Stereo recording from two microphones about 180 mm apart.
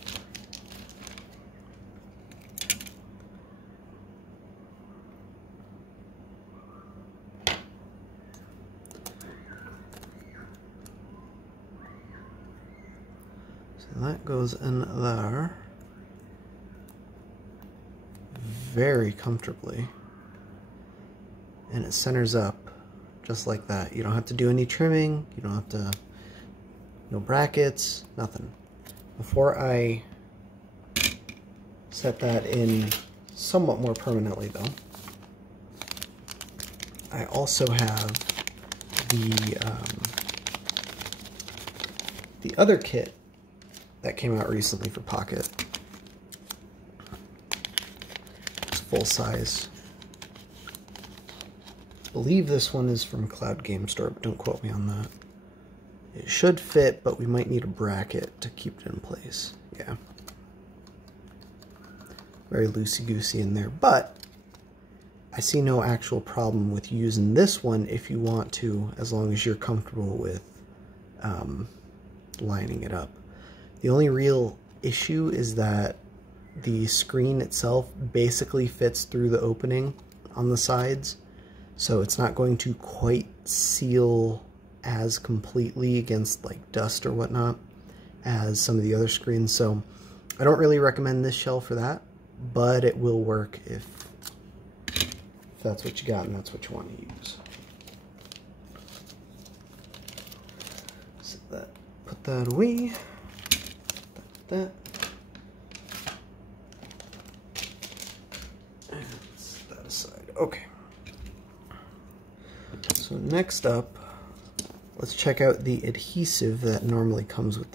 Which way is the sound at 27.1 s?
20° right (ahead or behind).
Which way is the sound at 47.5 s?
10° right (ahead or behind).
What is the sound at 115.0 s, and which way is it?
Speech, 20° right (ahead or behind).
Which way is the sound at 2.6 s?
10° right (ahead or behind).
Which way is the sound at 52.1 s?
25° right (ahead or behind).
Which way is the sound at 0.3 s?
50° right (ahead or behind).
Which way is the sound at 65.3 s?
20° right (ahead or behind).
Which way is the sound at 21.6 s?
15° right (ahead or behind).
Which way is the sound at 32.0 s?
25° right (ahead or behind).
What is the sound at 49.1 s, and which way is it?
Speech, 20° right (ahead or behind).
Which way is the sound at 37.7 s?
15° right (ahead or behind).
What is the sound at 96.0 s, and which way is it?
Speech, 25° right (ahead or behind).